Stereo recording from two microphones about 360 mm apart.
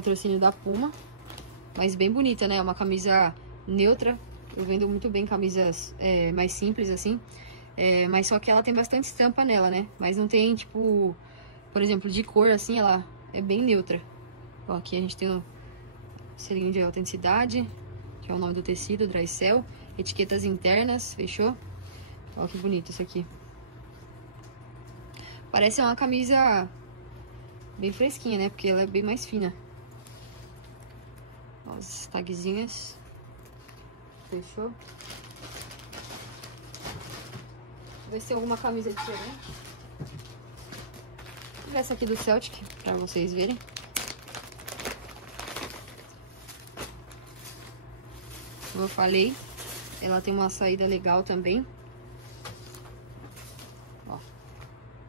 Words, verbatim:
Patrocínio da Puma. Mas bem bonita, né? Uma camisa neutra. Eu vendo muito bem camisas é, mais simples, assim. É, mas só que ela tem bastante estampa nela, né? Mas não tem, tipo... Por exemplo, de cor, assim, ela é bem neutra. Ó, aqui a gente tem o selinho de autenticidade, que é o nome do tecido, Drycel. Etiquetas internas, fechou? Ó, que bonito isso aqui. Parece uma camisa bem fresquinha, né? Porque ela é bem mais fina. Ó, as tagzinhas. Fechou? Deixa eu ver se tem alguma camisa diferente. Vou pegar essa aqui do Celtic, pra vocês verem. Como eu falei, ela tem uma saída legal também. Ó,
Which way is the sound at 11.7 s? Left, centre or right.
Centre.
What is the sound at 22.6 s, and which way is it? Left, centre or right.
Speech, right.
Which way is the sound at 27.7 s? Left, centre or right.
Right.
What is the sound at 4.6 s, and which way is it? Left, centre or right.
Speech, right.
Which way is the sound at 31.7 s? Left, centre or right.
Centre.